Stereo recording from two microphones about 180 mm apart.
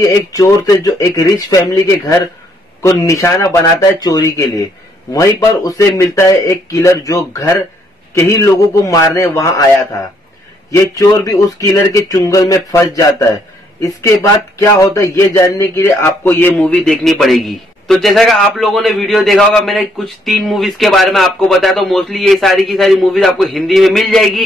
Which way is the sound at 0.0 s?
20° left (ahead or behind).